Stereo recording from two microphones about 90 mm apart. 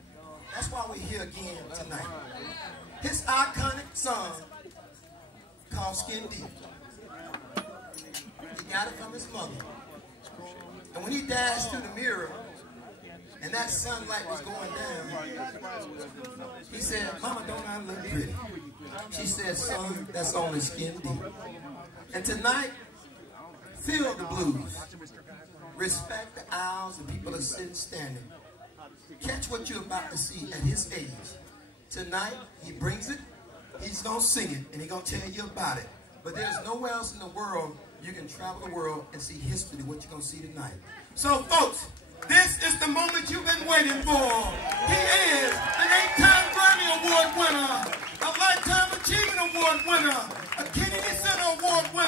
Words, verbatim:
That's why we're here again tonight. His iconic song called Skin Deep. He got it from his mother. And when he dashed through the mirror and that sunlight was going down, he said, "Mama, don't I look pretty?" She said, "Son, that's only skin deep." And tonight, feel the blues. Respect the aisles and people are sitting standing. Catch what you're about to see at his age. Tonight, he brings it, he's going to sing it, and he's going to tell you about it. But there's nowhere else in the world you can travel the world and see history, what you're going to see tonight. So, folks, this is the moment you've been waiting for. He is an eight-time Grammy Award winner, a Lifetime Achievement Award winner, a Kennedy Center Award winner.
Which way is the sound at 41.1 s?
25° left (ahead or behind).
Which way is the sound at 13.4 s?
25° left (ahead or behind).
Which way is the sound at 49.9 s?
20° left (ahead or behind).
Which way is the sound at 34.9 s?
30° left (ahead or behind).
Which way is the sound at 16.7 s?
25° left (ahead or behind).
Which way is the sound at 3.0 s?
25° left (ahead or behind).